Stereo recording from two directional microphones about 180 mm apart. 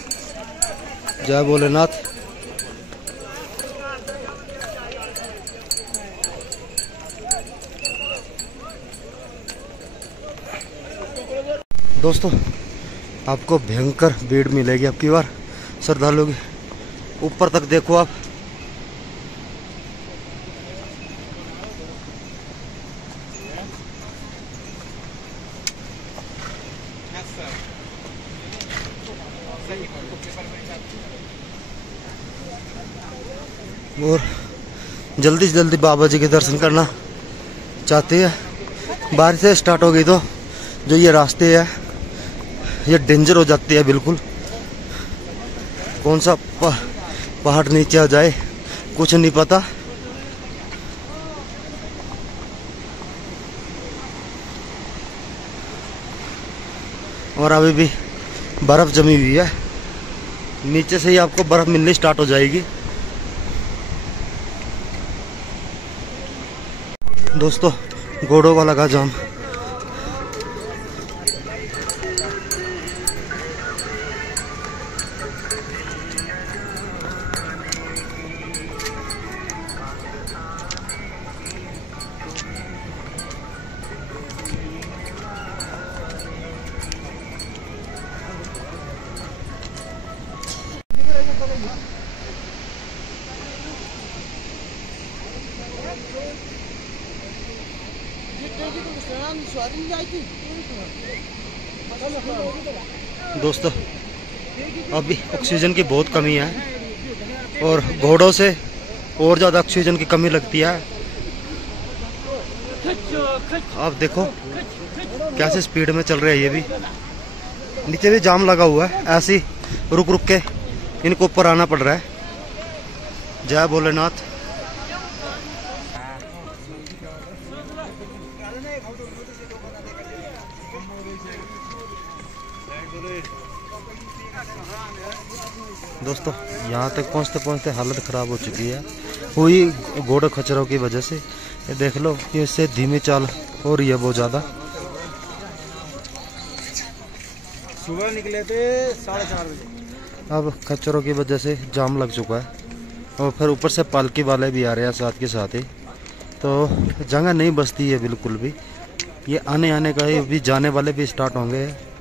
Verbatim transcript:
जय भोलेनाथ। दोस्तों आपको भयंकर भीड़ मिलेगी अब की बार श्रद्धालुओं की। ऊपर तक देखो आप, और जल्दी से जल्दी बाबा जी के दर्शन करना चाहते हैं। बारिश से स्टार्ट हो गई तो जो ये रास्ते है ये डेंजर हो जाती है बिल्कुल। कौन सा पहाड़ नीचे आ जाए कुछ नहीं पता। और अभी भी बर्फ जमी हुई है, नीचे से ही आपको बर्फ मिलनी स्टार्ट हो जाएगी। दोस्तों घोड़ों का लगा जाम। दोस्तों अभी ऑक्सीजन की बहुत कमी है और घोड़ों से और ज़्यादा ऑक्सीजन की कमी लगती है। आप देखो कैसे स्पीड में चल रहे हैं। ये भी नीचे भी जाम लगा हुआ है, ऐसे ही रुक रुक के इनको ऊपर आना पड़ रहा है। जय भोलेनाथ। दोस्तों यहाँ तक पहुँचते पहुँचते हालत ख़राब हो चुकी है, हुई घोड़े खच्चरों की वजह से। ये देख लो कि इससे धीमी चाल हो रही है बहुत ज़्यादा। सुबह निकले थे साढ़े चार बजे, अब खच्चरों की वजह से जाम लग चुका है और फिर ऊपर से पालकी वाले भी आ रहे हैं साथ के साथ ही। तो जगह नहीं बचती है बिल्कुल भी। ये आने आने का ही, भी जाने वाले भी स्टार्ट होंगे।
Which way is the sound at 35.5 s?
20° left (ahead or behind).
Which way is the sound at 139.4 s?
10° left (ahead or behind).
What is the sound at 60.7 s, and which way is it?
A man's voice, 5° left (ahead or behind).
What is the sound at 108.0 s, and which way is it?
A man's voice, 10° left (ahead or behind).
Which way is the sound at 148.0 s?
50° left (ahead or behind).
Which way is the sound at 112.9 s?
30° right (ahead or behind).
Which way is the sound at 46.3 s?
15° left (ahead or behind).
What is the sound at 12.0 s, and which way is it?
Speech, 5° left (ahead or behind).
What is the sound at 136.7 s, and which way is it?
Speech, centre (ahead or behind).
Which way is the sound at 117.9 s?
20° left (ahead or behind).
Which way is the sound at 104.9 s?
10° left (ahead or behind).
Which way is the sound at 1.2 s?
35° left (ahead or behind).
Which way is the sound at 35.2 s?
10° left (ahead or behind).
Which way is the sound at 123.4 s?
Centre (ahead or behind).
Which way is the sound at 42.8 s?
15° left (ahead or behind).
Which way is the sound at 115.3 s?
10° left (ahead or behind).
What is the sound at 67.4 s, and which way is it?
A man's voice, 10° left (ahead or behind).